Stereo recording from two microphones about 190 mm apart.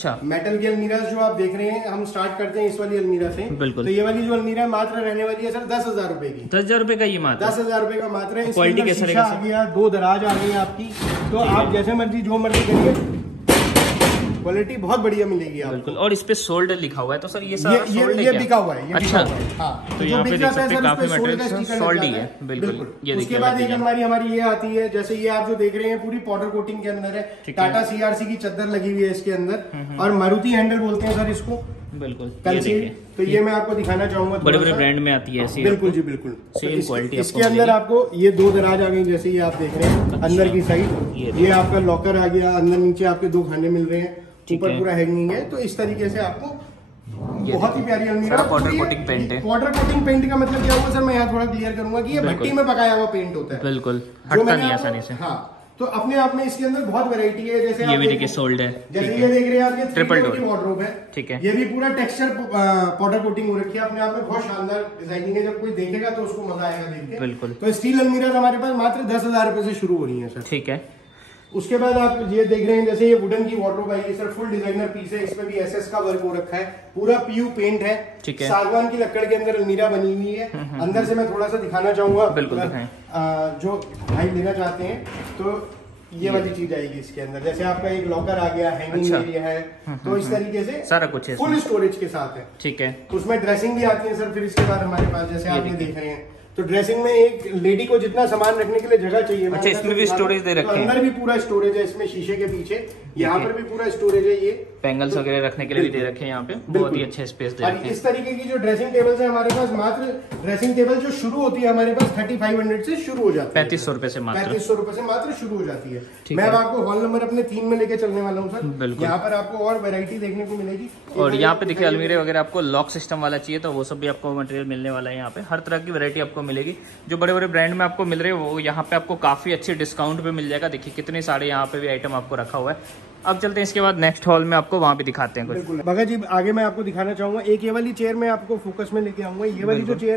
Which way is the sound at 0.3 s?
55° left (ahead or behind).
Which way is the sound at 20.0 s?
40° left (ahead or behind).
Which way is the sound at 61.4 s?
60° left (ahead or behind).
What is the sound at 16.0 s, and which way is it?
A man's voice, 35° left (ahead or behind).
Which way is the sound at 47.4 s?
15° left (ahead or behind).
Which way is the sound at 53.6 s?
25° left (ahead or behind).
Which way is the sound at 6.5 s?
50° left (ahead or behind).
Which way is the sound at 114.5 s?
Centre (ahead or behind).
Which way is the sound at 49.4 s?
Centre (ahead or behind).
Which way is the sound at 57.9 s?
35° left (ahead or behind).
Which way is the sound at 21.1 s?
20° left (ahead or behind).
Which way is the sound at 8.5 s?
45° left (ahead or behind).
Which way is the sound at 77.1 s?
Centre (ahead or behind).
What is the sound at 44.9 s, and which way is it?
Speech, centre (ahead or behind).